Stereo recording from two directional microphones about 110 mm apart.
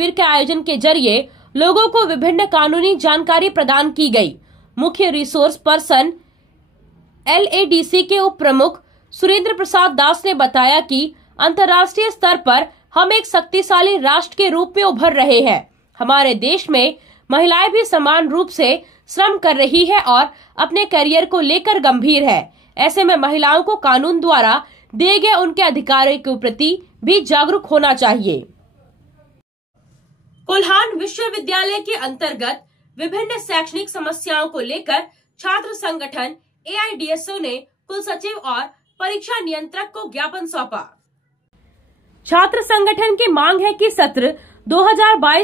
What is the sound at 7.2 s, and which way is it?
A woman's voice, 40° right (ahead or behind).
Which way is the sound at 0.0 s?
40° right (ahead or behind).